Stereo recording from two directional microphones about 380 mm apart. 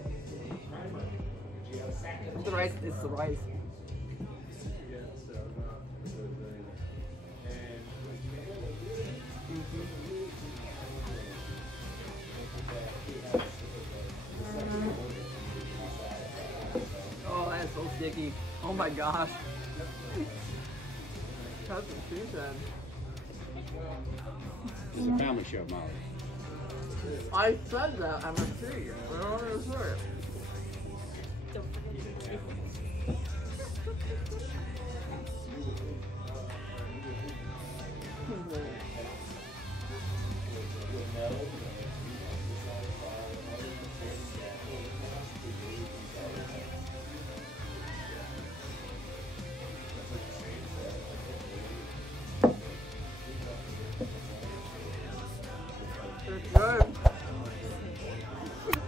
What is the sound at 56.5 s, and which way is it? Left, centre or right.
Music, centre.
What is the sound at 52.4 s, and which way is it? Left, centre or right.
Music, centre.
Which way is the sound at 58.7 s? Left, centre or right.
Centre.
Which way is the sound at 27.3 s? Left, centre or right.
Centre.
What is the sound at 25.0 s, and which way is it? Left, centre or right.
Speech, centre.